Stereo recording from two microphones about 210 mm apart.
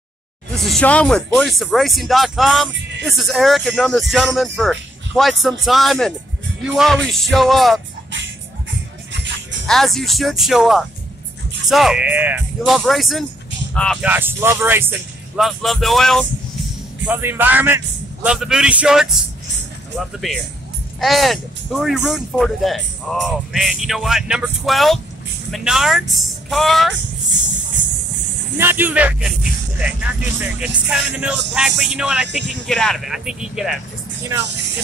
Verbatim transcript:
This is Sean with voice of racing dot com. This is Eric. I've known this gentleman for quite some time, and you always show up as you should show up. So, yeah. You love racing? Oh gosh, love racing. Love, love the oil, love the environment, love the booty shorts, I love the beer. And who are you rooting for today? Oh man, you know what? Number twelve, Menards car. Not doing very good today. Not doing very good. It's kind of in the middle of the pack, but you know what? I think he can get out of it. I think he can get out of it. Just, you know.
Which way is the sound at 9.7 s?
Centre (ahead or behind).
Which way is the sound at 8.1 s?
60° right (ahead or behind).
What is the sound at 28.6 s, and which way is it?
Speech, 10° right (ahead or behind).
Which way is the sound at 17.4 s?
10° right (ahead or behind).